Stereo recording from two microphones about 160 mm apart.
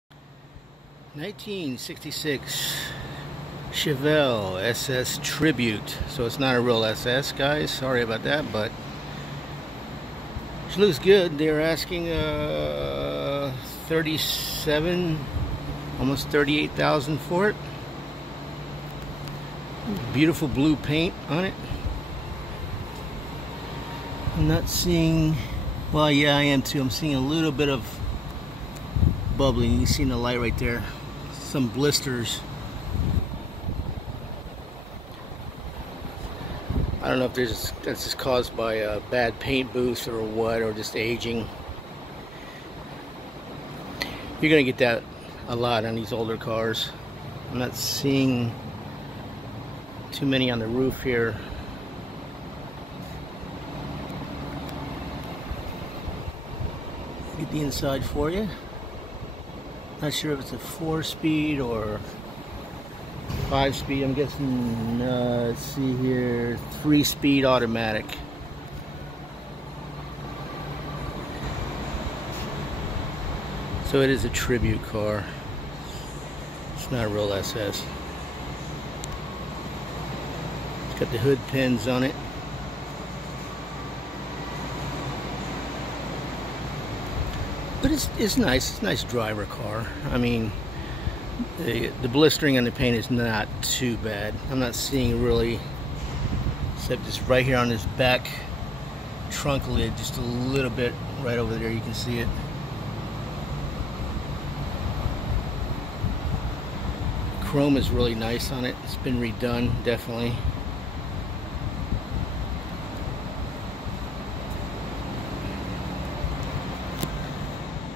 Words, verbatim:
nineteen sixty-six Chevelle S S Tribute. So it's not a real S S, guys. Sorry about that, but it looks good. They're asking uh, thirty-seven, almost thirty-eight thousand for it. Beautiful blue paint on it. I'm not seeing, well, yeah, I am too. I'm seeing a little bit of bubbling. You see in the light right there, some blisters. I don't know if there's that's just caused by a bad paint booth or what, or just aging. You're gonna get that a lot on these older cars. I'm not seeing too many on the roof here. Get the inside for you. Not sure if it's a four-speed or five-speed. I'm guessing, uh, let's see here, three-speed automatic. So it is a Tribute car. It's not a real S S. It's got the hood pins on it. But it's, it's nice. It's a nice driver car. I mean, the, the blistering on the paint is not too bad. I'm not seeing really, except just right here on this back trunk lid, just a little bit right over there. You can see it. Chrome is really nice on it. It's been redone, definitely.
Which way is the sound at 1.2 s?
Centre (ahead or behind).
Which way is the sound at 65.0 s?
30° right (ahead or behind).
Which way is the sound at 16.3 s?
5° right (ahead or behind).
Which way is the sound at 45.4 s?
5° right (ahead or behind).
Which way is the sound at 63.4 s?
Centre (ahead or behind).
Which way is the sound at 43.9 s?
Centre (ahead or behind).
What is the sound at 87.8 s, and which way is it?
Speech, centre (ahead or behind).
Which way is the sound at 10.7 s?
Centre (ahead or behind).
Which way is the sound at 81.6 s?
5° right (ahead or behind).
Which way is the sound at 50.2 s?
5° right (ahead or behind).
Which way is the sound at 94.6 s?
Centre (ahead or behind).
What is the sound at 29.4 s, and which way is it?
Speech, centre (ahead or behind).